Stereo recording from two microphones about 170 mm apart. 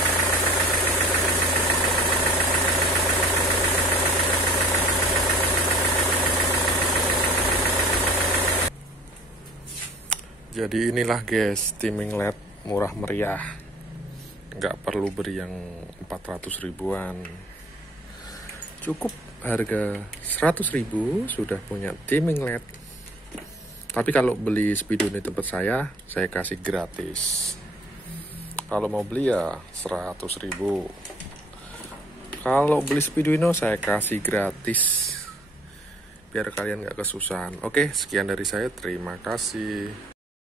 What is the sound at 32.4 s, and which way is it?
Speech, 10° left (ahead or behind).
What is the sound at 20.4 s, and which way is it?
Speech, 10° left (ahead or behind).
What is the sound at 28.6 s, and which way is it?
Speech, 5° left (ahead or behind).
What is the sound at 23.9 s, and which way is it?
Speech, 5° left (ahead or behind).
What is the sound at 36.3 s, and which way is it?
Speech, 5° left (ahead or behind).